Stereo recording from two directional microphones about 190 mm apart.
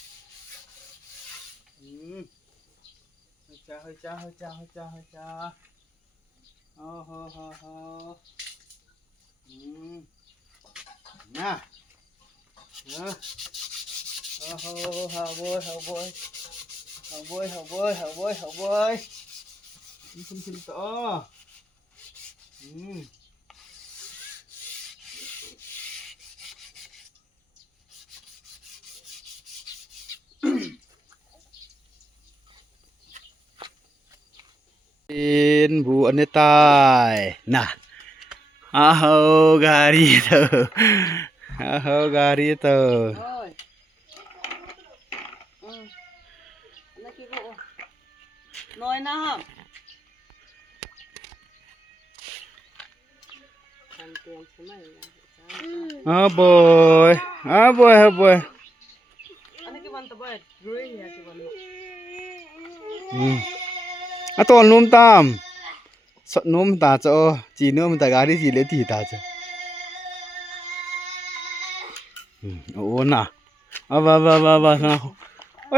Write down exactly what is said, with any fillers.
อืมเฮ้ยจ้าเฮ้ยจ้าเฮ้ยจ้าเฮ้ยจ้าเฮ้ยจ้าโอ้โหโหโหอืมน่ะเนาะโอ้โหเฮาบอยเฮาบอยเฮาบอยเฮาบอยเฮาบอยเฮาบอยนี่คุณคุณต่ออืมin bu ane tai nah aho gari tu aho gari tu nói nào ah boy ah boy ah boy ane ki ban tabai green ya ki ban hmm atol num tam sot num ta cho chi num ta gari chi le ti ta cho hmm o na ava va va va na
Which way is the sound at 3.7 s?
10° left (ahead or behind).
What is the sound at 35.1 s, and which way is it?
Speech, centre (ahead or behind).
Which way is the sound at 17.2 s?
10° left (ahead or behind).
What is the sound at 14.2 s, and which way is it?
Rub, centre (ahead or behind).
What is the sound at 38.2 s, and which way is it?
Mantra, centre (ahead or behind).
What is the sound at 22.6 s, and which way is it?
Speech, centre (ahead or behind).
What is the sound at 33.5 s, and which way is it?
Insect, 20° right (ahead or behind).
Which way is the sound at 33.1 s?
40° right (ahead or behind).